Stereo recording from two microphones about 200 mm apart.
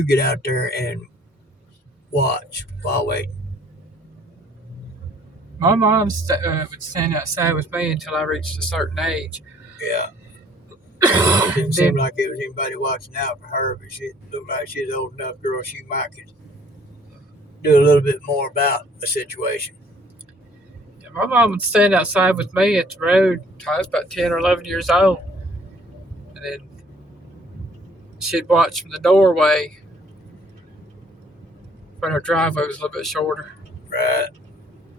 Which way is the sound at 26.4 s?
Centre (ahead or behind).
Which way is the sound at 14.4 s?
50° left (ahead or behind).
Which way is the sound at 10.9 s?
15° right (ahead or behind).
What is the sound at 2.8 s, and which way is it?
Speech, 50° left (ahead or behind).